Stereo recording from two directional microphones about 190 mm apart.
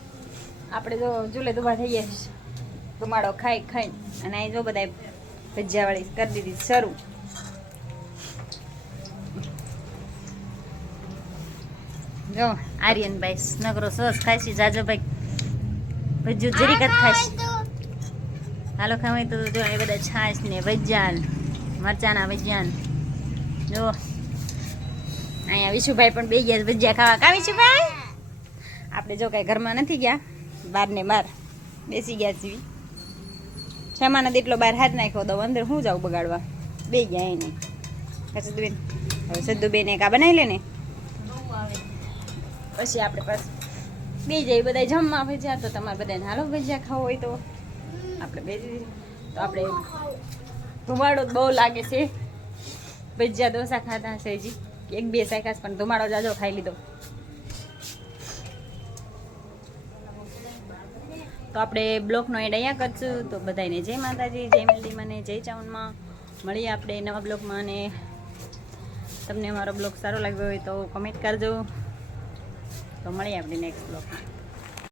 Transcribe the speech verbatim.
આપણે જો ચૂલે ઊભા થઈ ગયા છે ધુમાડો ખાઈ ખાઈ અને અહીં જો બધા ભજીયાવાળી કરી દીધી શરૂ. જો આર્યનભાઈ નગરો સરસ ખાય જાજોભાઈ ભજીયું જરીક જ ખાય. હાલો ખાવાય તો જો એ બધા છાશ ને ભજીયા મરચાના ભજીયા. જો અહીંયા વિશુભાઈ પણ બે ગયા ભજીયા ખાવા. કા વિશુભાઈ આપણે જો કાંઈ ઘરમાં નથી ગયા, બાર ને બાર બેસી ગયા છીએ. છમાનો એટલો બહાર હાથ નાખ્યો તો અંદર હું જાઉં બગાડવા, બે ગયા એને. સદ્દુબેન હવે સદ્દુબેન એક આ બનાવી લે ને પછી આપણે પાસ બે જઈએ બધા જમવા ભજીયા. તો તમારે બધાને હાલો ભજીયા ખાવો હોય તો આપણે બે તો આપણે ધુમાડો બહુ લાગે છે. ભજીયા ડોસા ખાતા હશે હજી એક બે શાખાસ પણ ધુમાડો જાજો ખાઈ લીધો. તો આપણે બ્લોગનો એડ અહીંયા કરશું. તો બધાને જય માતાજી, જય મેલડીમાં ને જય ચાવનમાં. મળીએ આપણે નવા બ્લોગમાં. અને તમને અમારો બ્લોગ સારો લાગ્યો હોય તો કમેન્ટ કરજો. તો મળીએ આપણે નેક્સ્ટ બ્લોગમાં.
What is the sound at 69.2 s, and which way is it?
Speech, 5° right (ahead or behind).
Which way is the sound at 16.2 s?
10° right (ahead or behind).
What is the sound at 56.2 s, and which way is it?
Speech, 5° right (ahead or behind).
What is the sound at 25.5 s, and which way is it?
A woman's voice, 15° right (ahead or behind).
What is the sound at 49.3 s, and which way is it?
Speech, centre (ahead or behind).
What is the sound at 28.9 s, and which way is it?
A woman's voice, 15° right (ahead or behind).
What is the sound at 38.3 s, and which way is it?
Speech, 15° right (ahead or behind).